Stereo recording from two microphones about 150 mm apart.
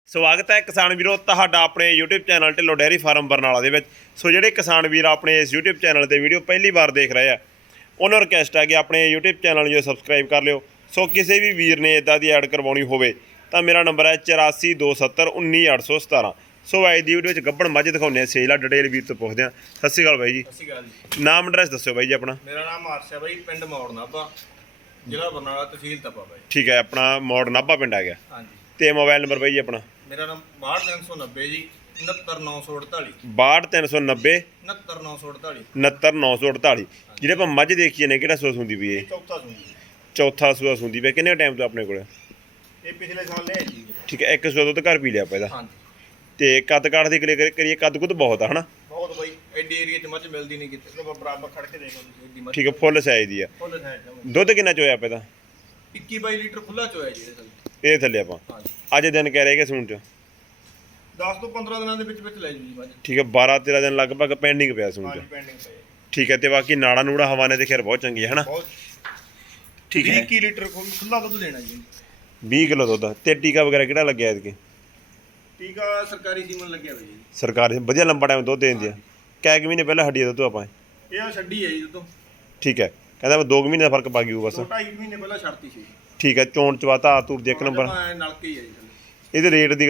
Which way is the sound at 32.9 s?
Centre (ahead or behind).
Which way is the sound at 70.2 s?
55° left (ahead or behind).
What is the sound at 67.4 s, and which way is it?
A man's voice, 5° left (ahead or behind).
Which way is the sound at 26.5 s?
5° left (ahead or behind).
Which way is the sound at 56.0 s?
60° left (ahead or behind).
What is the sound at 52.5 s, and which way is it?
Speech, centre (ahead or behind).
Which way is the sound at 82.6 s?
10° left (ahead or behind).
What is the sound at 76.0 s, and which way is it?
A man's voice, 20° left (ahead or behind).